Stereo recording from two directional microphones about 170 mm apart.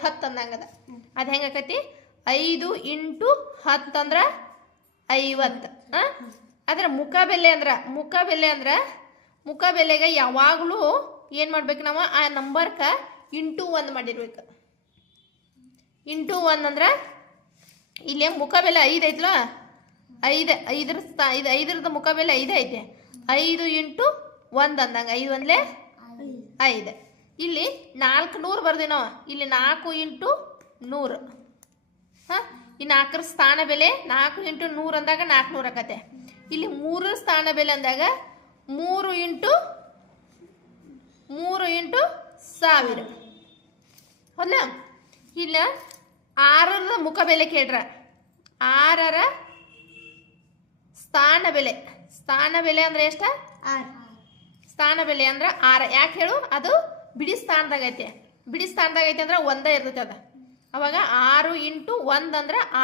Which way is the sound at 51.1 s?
30° left (ahead or behind).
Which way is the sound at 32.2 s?
30° left (ahead or behind).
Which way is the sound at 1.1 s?
30° left (ahead or behind).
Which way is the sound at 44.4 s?
35° left (ahead or behind).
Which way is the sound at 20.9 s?
30° left (ahead or behind).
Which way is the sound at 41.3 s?
30° left (ahead or behind).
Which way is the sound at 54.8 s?
30° left (ahead or behind).